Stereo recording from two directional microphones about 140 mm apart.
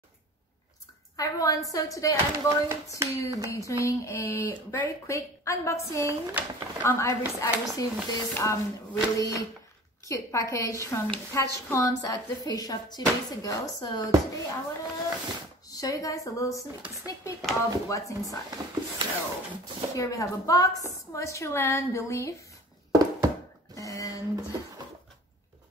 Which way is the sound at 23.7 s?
25° left (ahead or behind).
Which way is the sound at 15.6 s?
25° left (ahead or behind).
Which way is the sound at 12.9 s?
30° left (ahead or behind).